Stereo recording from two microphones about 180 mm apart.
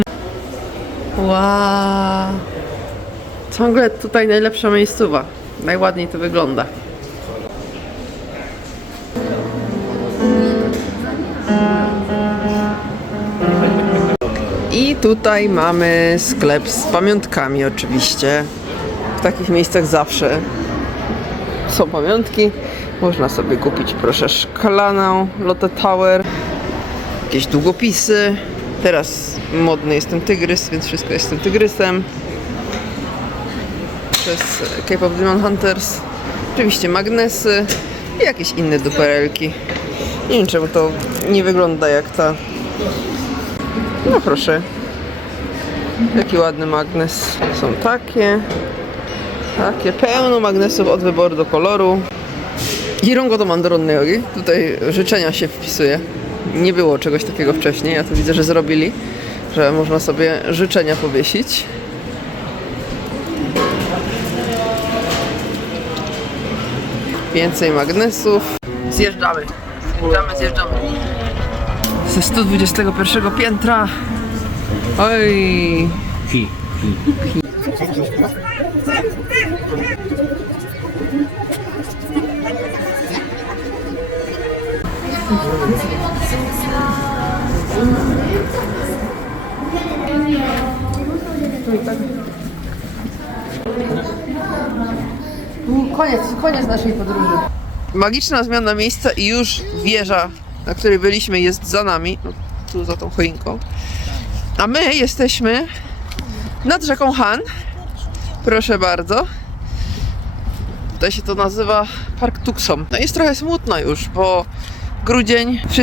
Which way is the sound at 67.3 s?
Centre (ahead or behind).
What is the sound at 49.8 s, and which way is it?
A man's voice, 5° right (ahead or behind).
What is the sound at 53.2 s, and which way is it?
A man's voice, 15° right (ahead or behind).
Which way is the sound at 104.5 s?
Centre (ahead or behind).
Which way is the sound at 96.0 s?
20° right (ahead or behind).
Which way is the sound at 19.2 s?
10° right (ahead or behind).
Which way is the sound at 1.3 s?
Centre (ahead or behind).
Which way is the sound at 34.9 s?
5° right (ahead or behind).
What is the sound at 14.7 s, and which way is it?
Speech, 5° right (ahead or behind).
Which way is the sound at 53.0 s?
5° left (ahead or behind).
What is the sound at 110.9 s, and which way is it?
Speech, 5° left (ahead or behind).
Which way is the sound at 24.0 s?
15° right (ahead or behind).